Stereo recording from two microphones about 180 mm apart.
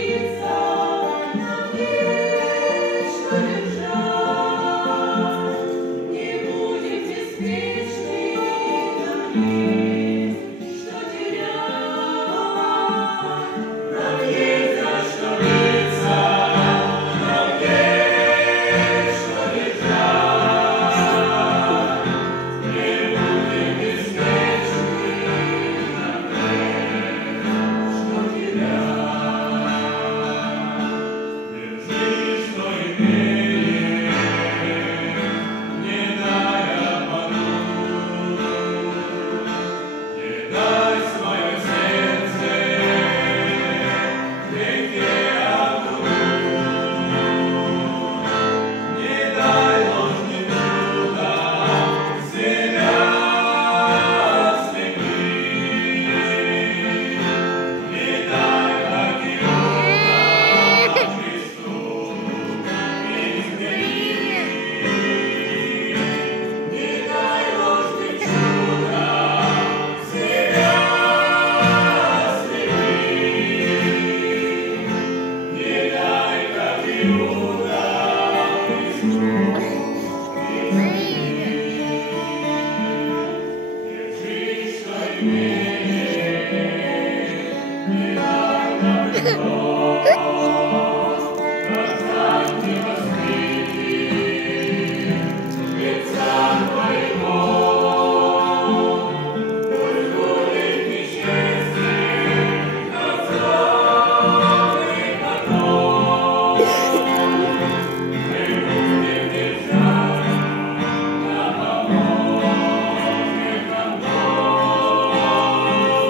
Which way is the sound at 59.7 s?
30° right (ahead or behind).